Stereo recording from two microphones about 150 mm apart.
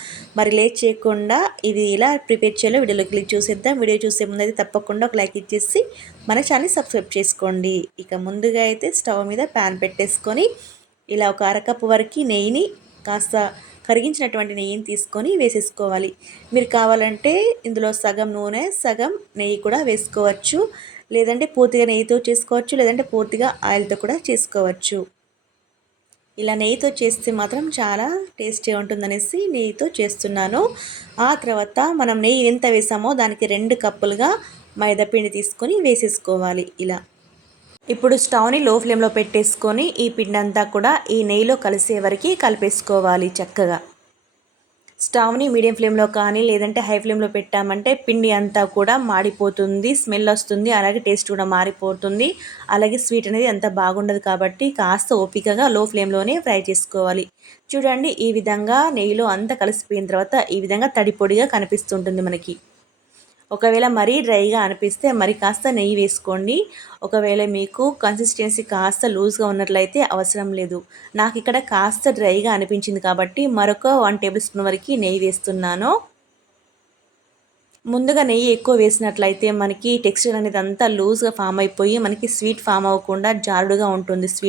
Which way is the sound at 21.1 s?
30° right (ahead or behind).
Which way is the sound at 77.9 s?
25° right (ahead or behind).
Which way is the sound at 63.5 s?
25° right (ahead or behind).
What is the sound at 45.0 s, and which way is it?
A woman's voice, 25° right (ahead or behind).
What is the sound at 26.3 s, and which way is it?
A woman's voice, 35° right (ahead or behind).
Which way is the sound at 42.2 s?
25° right (ahead or behind).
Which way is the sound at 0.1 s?
30° right (ahead or behind).